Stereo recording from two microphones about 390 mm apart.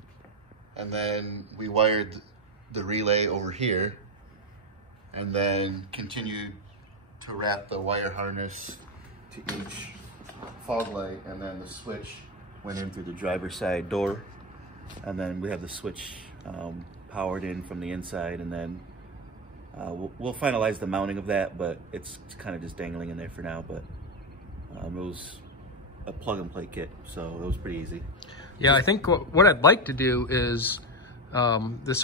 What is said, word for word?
and then we wired the relay over here, and then continued to wrap the wire harness to each fog light, and then the switch went in through the driver's side door, and then we have the switch um, powered in from the inside, and then uh, we'll, we'll finalize the mounting of that, but it's, it's kind of just dangling in there for now. But um, it was a plug and play kit, so it was pretty easy. Yeah, I think what, what I'd like to do is um, this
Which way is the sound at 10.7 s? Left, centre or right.
Centre.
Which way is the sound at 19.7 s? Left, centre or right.
Centre.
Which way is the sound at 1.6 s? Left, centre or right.
Centre.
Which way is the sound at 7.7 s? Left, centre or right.
Centre.